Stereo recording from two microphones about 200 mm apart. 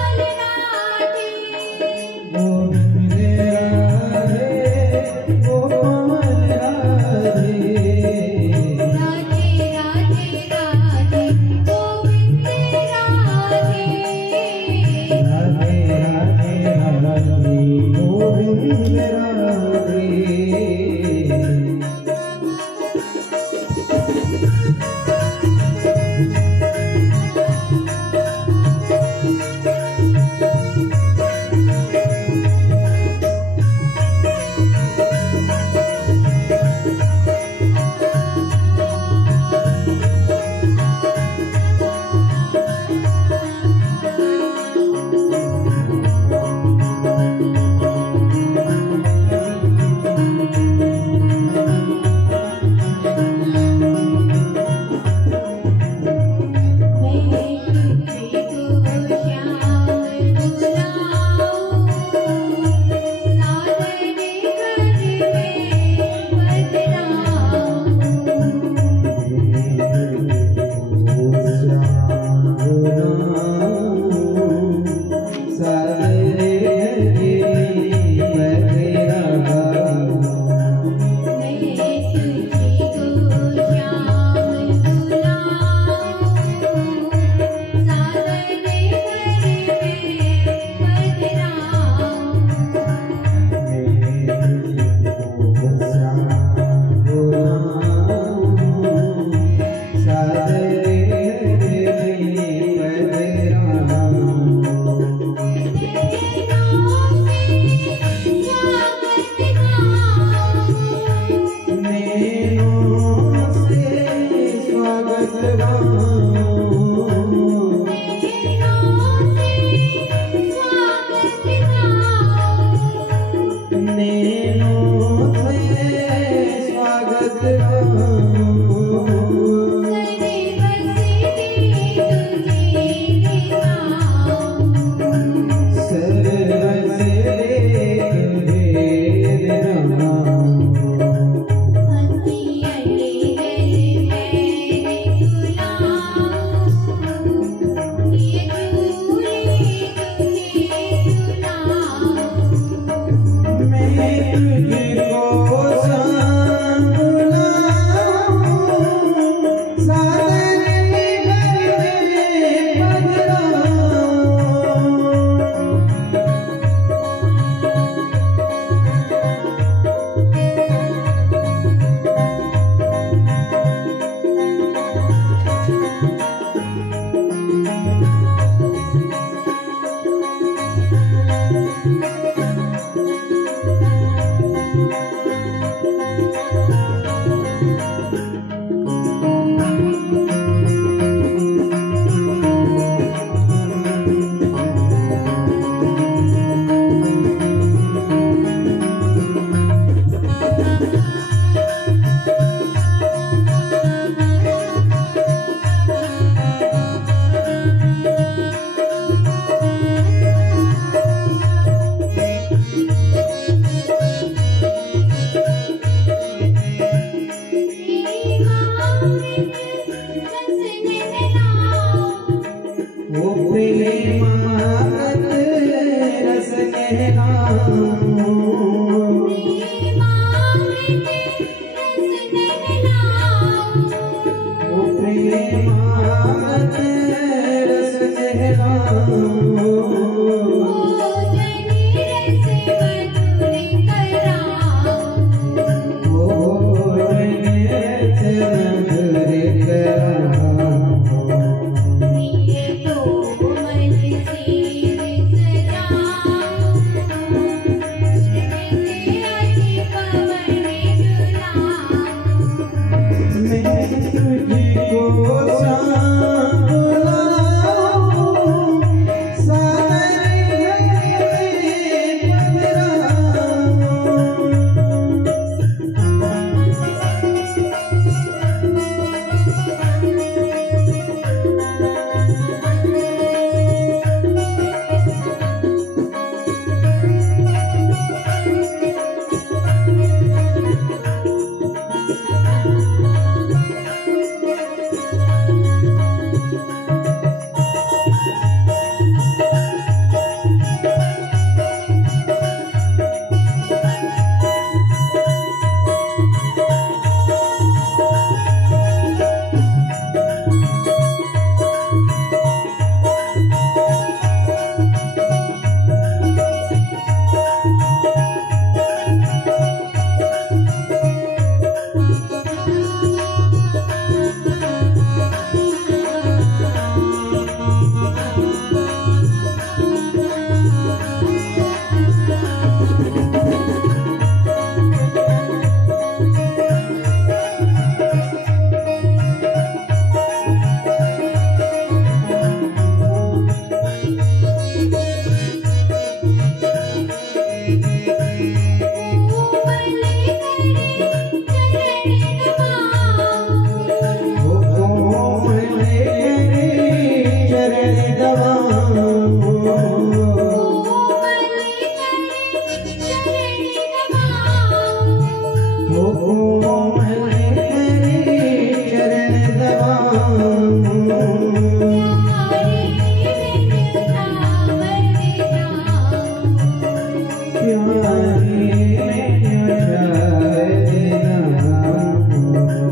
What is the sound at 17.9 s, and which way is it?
Music, 45° right (ahead or behind).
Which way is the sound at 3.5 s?
50° right (ahead or behind).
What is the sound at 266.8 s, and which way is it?
Music, 40° right (ahead or behind).